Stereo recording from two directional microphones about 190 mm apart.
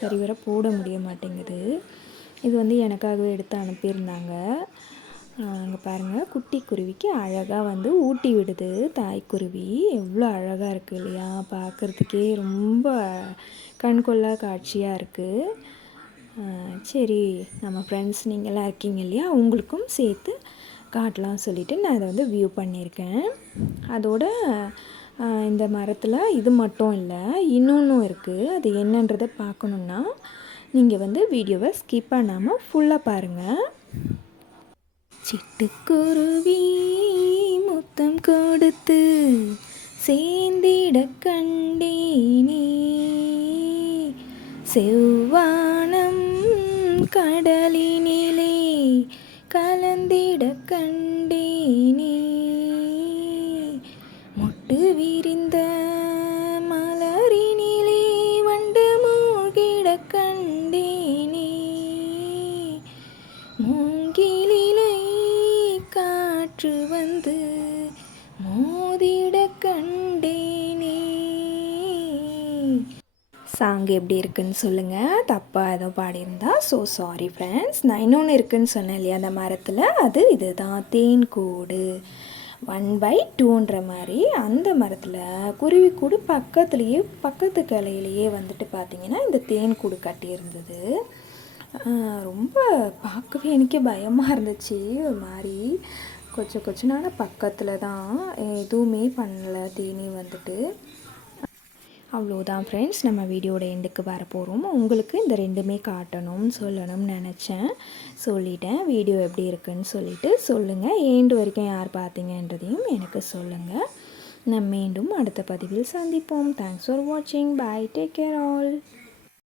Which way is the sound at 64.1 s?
50° left (ahead or behind).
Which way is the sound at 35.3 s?
55° left (ahead or behind).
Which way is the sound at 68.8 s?
45° left (ahead or behind).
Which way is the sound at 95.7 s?
20° left (ahead or behind).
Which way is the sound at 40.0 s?
50° left (ahead or behind).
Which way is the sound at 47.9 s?
50° left (ahead or behind).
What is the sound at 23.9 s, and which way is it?
A woman's voice, 30° left (ahead or behind).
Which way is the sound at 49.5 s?
50° left (ahead or behind).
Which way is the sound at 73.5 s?
45° left (ahead or behind).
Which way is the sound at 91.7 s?
25° left (ahead or behind).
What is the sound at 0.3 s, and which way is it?
Speech, 35° left (ahead or behind).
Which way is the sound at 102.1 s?
35° left (ahead or behind).